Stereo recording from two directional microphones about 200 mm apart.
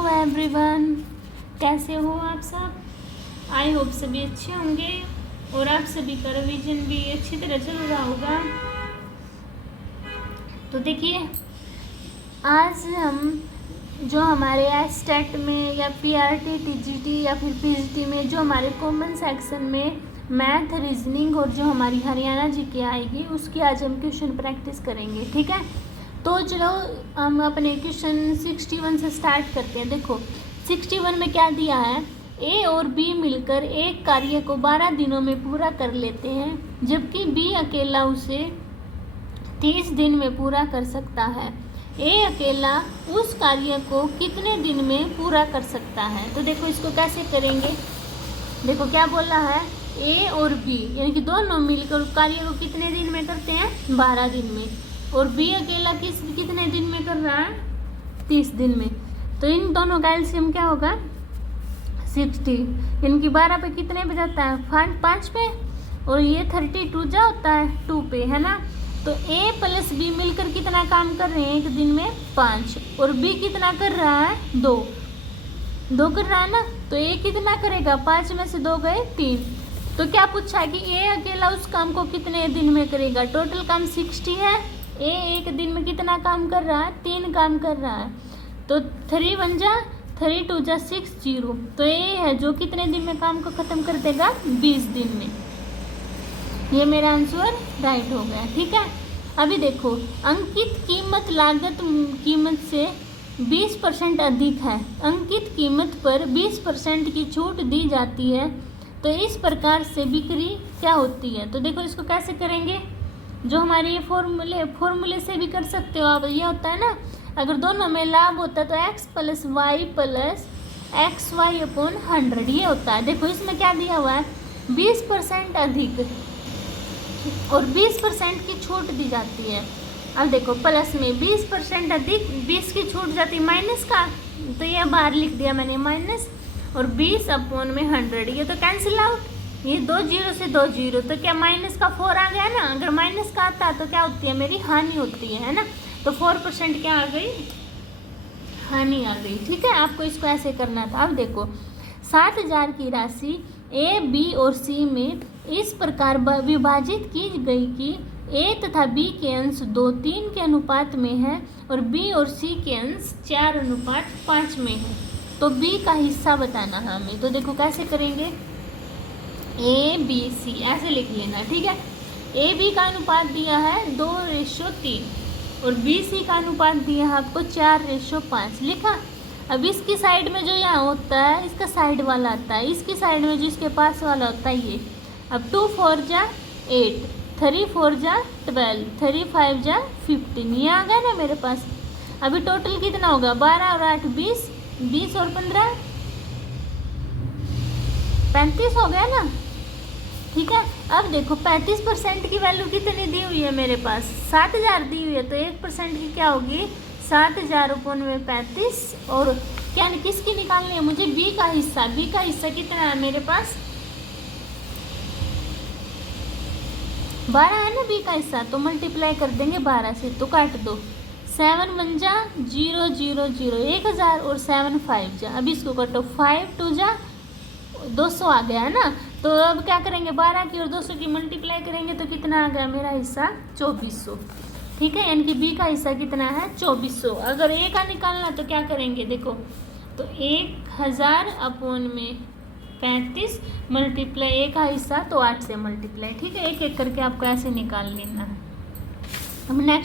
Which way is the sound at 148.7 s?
25° right (ahead or behind).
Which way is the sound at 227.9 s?
20° right (ahead or behind).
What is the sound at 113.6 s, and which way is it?
A woman's voice, 25° right (ahead or behind).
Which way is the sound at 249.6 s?
20° right (ahead or behind).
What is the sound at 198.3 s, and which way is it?
A woman's voice, 20° right (ahead or behind).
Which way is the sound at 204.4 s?
10° right (ahead or behind).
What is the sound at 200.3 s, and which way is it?
A woman's voice, 20° right (ahead or behind).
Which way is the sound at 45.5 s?
20° right (ahead or behind).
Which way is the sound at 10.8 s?
25° right (ahead or behind).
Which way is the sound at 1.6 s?
25° right (ahead or behind).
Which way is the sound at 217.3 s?
20° right (ahead or behind).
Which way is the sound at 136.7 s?
10° right (ahead or behind).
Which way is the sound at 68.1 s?
20° right (ahead or behind).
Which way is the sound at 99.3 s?
20° right (ahead or behind).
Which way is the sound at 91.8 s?
20° right (ahead or behind).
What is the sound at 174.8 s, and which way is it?
A woman's voice, 30° right (ahead or behind).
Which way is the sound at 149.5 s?
15° right (ahead or behind).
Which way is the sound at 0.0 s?
20° right (ahead or behind).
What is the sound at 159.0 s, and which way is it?
A woman's voice, 20° right (ahead or behind).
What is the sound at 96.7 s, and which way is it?
A woman's voice, 20° right (ahead or behind).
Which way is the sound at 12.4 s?
15° right (ahead or behind).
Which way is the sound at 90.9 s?
20° right (ahead or behind).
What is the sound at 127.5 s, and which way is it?
A woman's voice, 20° right (ahead or behind).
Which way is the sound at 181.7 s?
20° right (ahead or behind).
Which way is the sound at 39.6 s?
25° right (ahead or behind).